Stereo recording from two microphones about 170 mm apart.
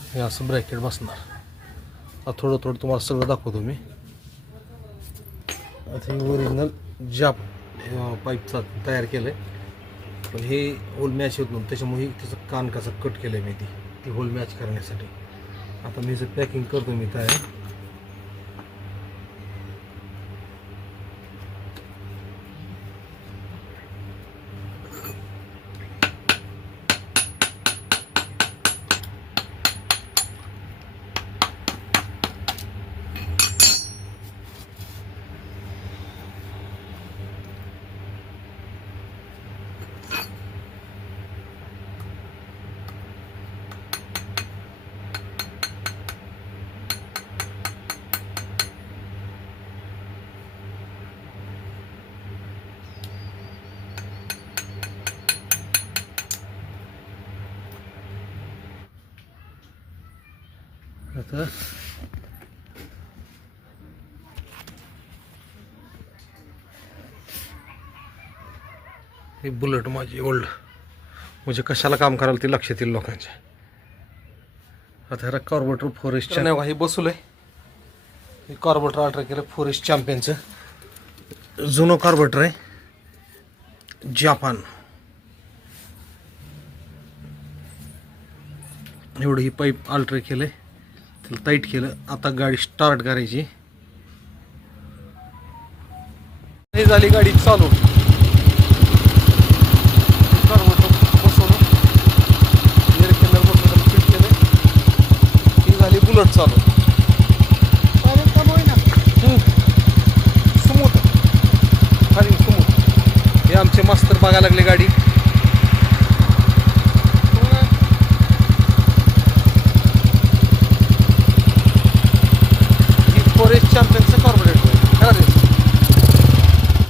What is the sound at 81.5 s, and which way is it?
Speech, 20° right (ahead or behind).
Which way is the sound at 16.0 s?
15° right (ahead or behind).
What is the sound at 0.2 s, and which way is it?
A man's voice, centre (ahead or behind).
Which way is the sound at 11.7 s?
Centre (ahead or behind).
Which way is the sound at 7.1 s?
20° left (ahead or behind).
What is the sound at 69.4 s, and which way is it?
Speech, centre (ahead or behind).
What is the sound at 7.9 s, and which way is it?
A man's voice, centre (ahead or behind).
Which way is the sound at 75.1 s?
Centre (ahead or behind).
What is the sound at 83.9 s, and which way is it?
Speech, 15° right (ahead or behind).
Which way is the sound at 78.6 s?
Centre (ahead or behind).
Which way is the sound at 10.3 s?
Centre (ahead or behind).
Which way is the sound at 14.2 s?
Centre (ahead or behind).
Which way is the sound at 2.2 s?
Centre (ahead or behind).